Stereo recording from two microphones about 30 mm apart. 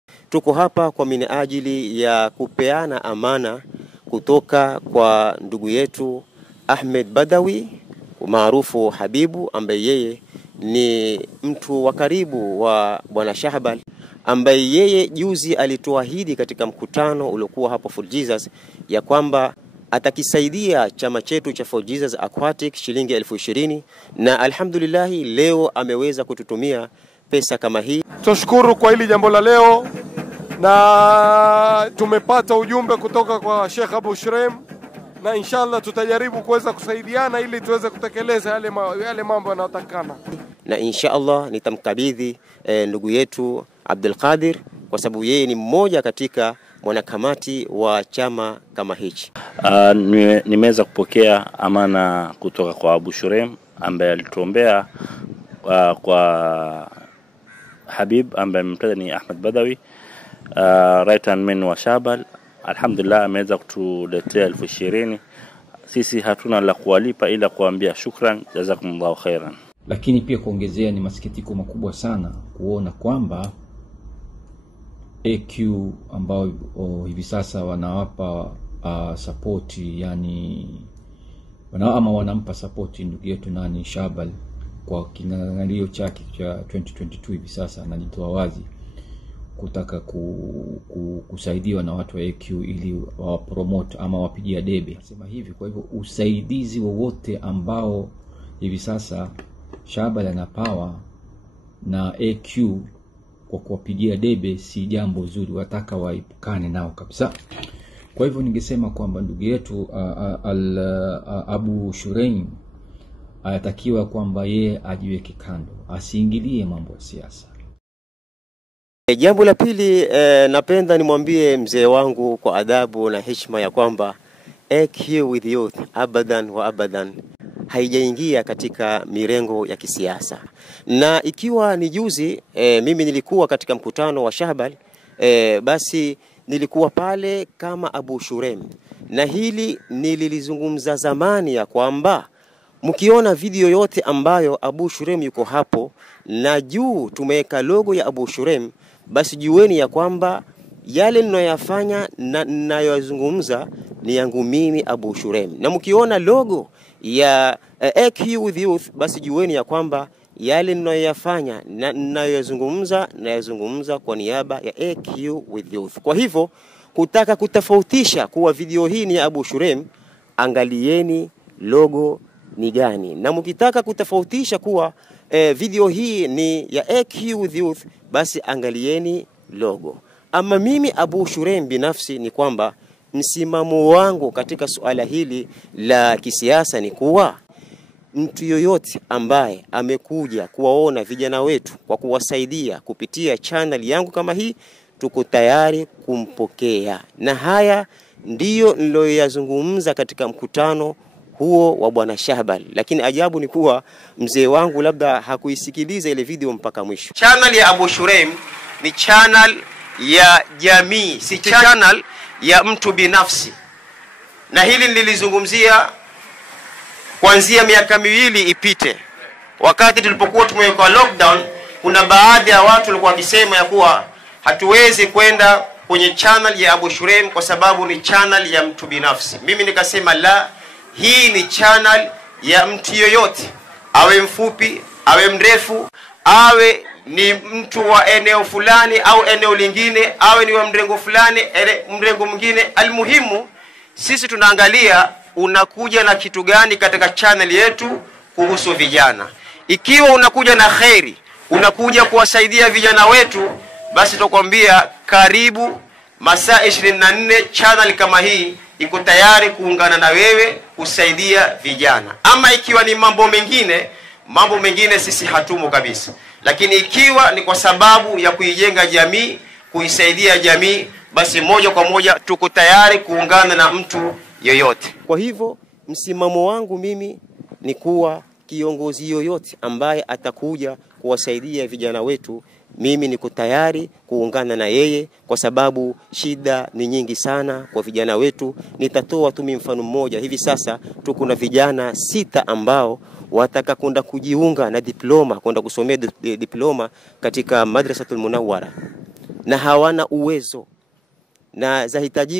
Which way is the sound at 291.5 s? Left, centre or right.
Right.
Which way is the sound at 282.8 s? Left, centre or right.
Centre.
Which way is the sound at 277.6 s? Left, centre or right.
Right.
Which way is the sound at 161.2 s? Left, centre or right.
Right.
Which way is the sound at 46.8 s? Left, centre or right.
Centre.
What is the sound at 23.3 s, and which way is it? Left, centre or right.
Speech, centre.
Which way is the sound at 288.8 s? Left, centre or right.
Right.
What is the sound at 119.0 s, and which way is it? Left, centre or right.
Speech, centre.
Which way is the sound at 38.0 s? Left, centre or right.
Centre.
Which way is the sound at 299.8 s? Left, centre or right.
Right.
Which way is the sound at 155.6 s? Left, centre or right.
Centre.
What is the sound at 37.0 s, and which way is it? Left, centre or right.
Speech, centre.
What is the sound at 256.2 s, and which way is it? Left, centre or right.
A man's voice, centre.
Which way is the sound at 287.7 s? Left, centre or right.
Centre.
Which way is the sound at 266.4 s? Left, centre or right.
Centre.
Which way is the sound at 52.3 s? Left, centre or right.
Left.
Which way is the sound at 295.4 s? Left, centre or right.
Centre.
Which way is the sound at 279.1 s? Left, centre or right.
Right.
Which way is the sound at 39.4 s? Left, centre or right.
Right.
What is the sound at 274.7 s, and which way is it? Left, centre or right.
Speech, centre.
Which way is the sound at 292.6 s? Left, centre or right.
Right.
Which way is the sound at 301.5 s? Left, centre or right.
Right.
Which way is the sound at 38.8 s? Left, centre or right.
Centre.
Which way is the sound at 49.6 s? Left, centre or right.
Left.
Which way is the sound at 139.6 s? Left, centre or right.
Centre.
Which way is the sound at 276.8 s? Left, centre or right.
Centre.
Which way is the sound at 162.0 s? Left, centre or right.
Centre.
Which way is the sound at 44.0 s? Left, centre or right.
Right.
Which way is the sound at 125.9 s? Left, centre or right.
Right.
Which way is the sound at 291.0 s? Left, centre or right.
Centre.